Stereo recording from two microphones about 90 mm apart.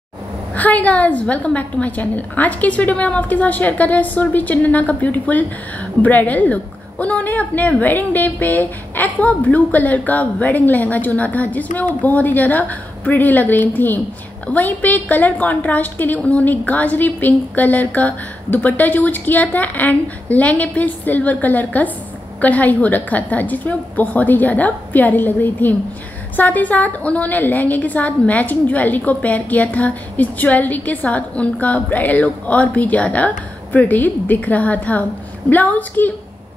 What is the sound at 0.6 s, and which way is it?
A woman's voice, 20° left (ahead or behind).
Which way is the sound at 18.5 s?
20° left (ahead or behind).